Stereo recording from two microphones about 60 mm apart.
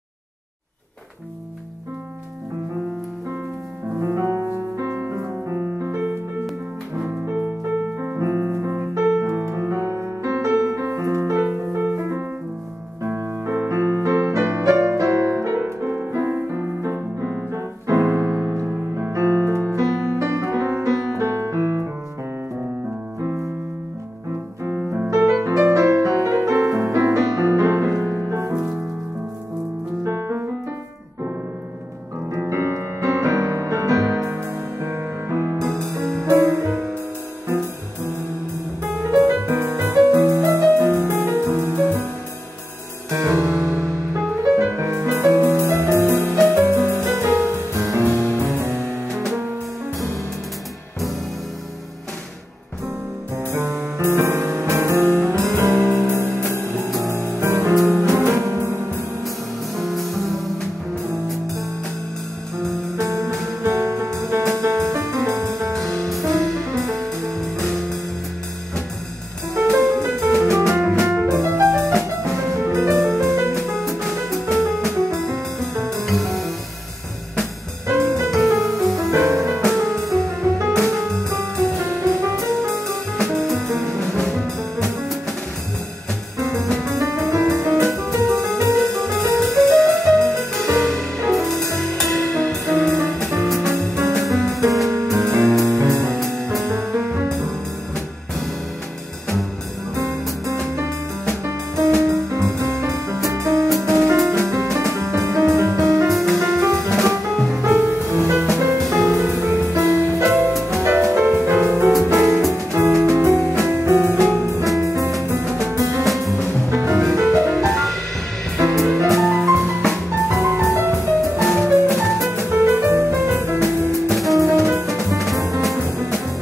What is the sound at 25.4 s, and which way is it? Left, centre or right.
Music, right.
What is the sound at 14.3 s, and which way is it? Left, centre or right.
Music, right.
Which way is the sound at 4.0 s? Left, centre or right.
Right.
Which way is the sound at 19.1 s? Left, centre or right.
Right.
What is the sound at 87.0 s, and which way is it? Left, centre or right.
Music, right.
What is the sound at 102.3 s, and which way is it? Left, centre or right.
Music, right.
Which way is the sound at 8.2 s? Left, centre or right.
Right.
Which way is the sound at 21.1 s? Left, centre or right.
Right.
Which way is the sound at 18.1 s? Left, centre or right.
Right.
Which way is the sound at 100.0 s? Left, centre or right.
Right.